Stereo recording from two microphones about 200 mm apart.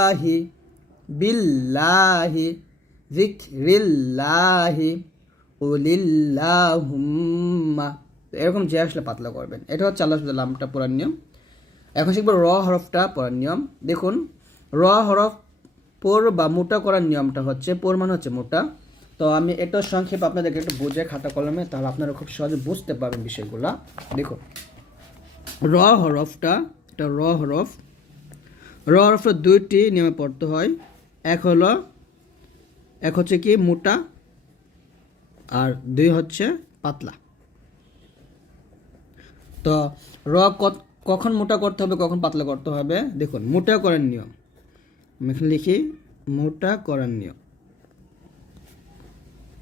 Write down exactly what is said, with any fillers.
বিল্লাহি যিকরিল্লাহি কুলিল্লাহুম্মা। এরকম যে আসলে পাতলা করবেন। এটা হচ্ছে আল্লাহ সুবহানাহু ওয়া তাআলার নামটা পড়ার নিয়ম। এখন শিখব র হরফটা পড়ার নিয়ম। দেখুন র হরফ পোর বা মোটা করার নিয়মটা হচ্ছে, পোর মানে হচ্ছে মোটা। তো আমি এটা সংক্ষেপ আপনাদেরকে একটু বুঝে খাতা কলমে, তাহলে আপনারা খুব সহজে বুঝতে পারবেন বিষয়গুলো। দেখুন র হরফটা, এটা র হরফ। র হরফটা দুইটি নিয়মে পড়তে হয়। এক হলো এক হচ্ছে কি মোটা, আর দুই হচ্ছে পাতলা। তো র কখন মোটা করতে হবে, কখন পাতলা করতে হবে। দেখুন মোটা করার নিয়ম, আমি এখানে লিখি মোটা করার নিয়ম।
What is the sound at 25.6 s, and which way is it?
Speech, 40° left (ahead or behind).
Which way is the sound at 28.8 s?
45° left (ahead or behind).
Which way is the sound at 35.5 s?
40° left (ahead or behind).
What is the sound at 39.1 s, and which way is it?
Speech, 30° left (ahead or behind).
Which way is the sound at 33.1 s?
40° left (ahead or behind).